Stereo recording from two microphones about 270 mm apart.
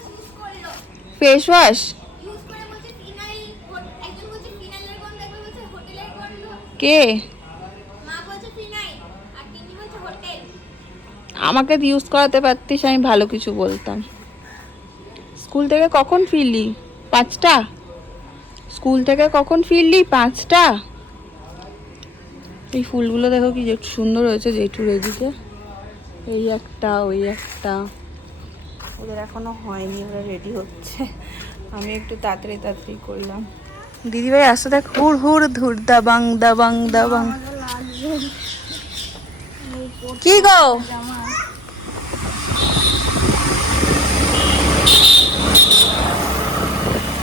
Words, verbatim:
Face wash কে আমাকে use করাতে পারতিস, আমি ভালো কিছু বলতাম। স্কুল থেকে কখন ফিরলি? পাঁচটা। স্কুল থেকে কখন ফিরলি? পাঁচটা। এই ফুলগুলো দেখো কি যে সুন্দর হয়েছে জেঠুর এদিকে, এই একটা ওই একটা। ওদের এখনো হয়নি, ওরা রেডি হচ্ছে, আমি একটু তাড়াতাড়ি তাড়াতাড়ি করলাম। দিদিভাই আসতে দেখ, হুড় হুড় ধুর দাবাং দাবাং দাবাং। কি গো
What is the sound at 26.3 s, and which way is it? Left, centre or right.
Speech, centre.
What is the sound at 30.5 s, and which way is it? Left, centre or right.
Speech, centre.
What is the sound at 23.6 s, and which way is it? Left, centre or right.
Speech, centre.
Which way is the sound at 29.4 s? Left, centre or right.
Centre.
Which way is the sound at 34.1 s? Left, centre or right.
Centre.